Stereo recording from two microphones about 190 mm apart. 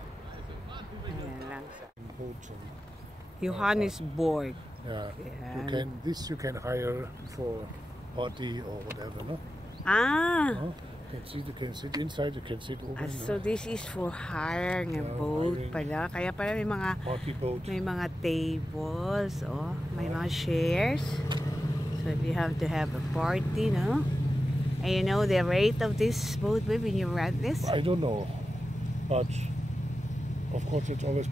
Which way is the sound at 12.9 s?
5° left (ahead or behind).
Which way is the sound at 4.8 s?
25° right (ahead or behind).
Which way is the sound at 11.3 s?
25° right (ahead or behind).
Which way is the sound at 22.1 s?
Centre (ahead or behind).